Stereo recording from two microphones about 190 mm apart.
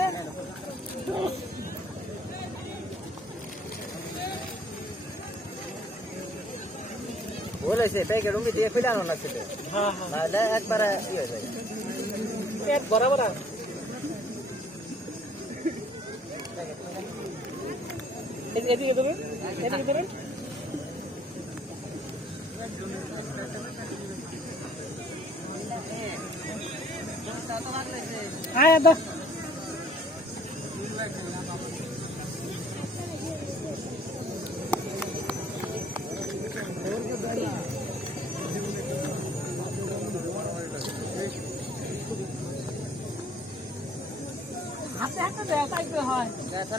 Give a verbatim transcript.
বলেছে প্যাকেট রুমি দিয়ে ফেলানো না ছিল, নাহলে একবারে কি হয়ে যায় এক বরাবর। এদিকে ধরুন, এদিকে ধরুন। আয় দাও হাতে হাতে দেয় তাই হয়।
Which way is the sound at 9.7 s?
35° left (ahead or behind).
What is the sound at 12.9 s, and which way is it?
Speech, 35° left (ahead or behind).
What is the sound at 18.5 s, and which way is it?
Speech, 30° right (ahead or behind).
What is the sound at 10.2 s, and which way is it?
Speech, 10° left (ahead or behind).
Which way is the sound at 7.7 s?
10° left (ahead or behind).